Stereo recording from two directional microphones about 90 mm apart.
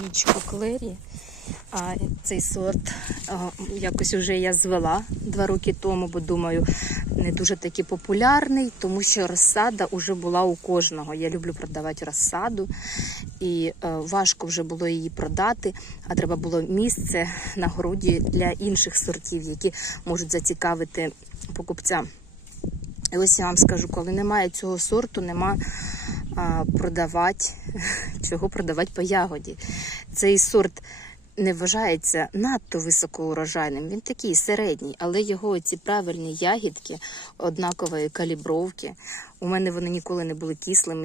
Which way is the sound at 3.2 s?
30° left (ahead or behind).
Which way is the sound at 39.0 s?
30° left (ahead or behind).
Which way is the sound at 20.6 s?
30° left (ahead or behind).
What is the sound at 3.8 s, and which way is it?
Speech, 10° left (ahead or behind).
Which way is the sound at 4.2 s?
20° left (ahead or behind).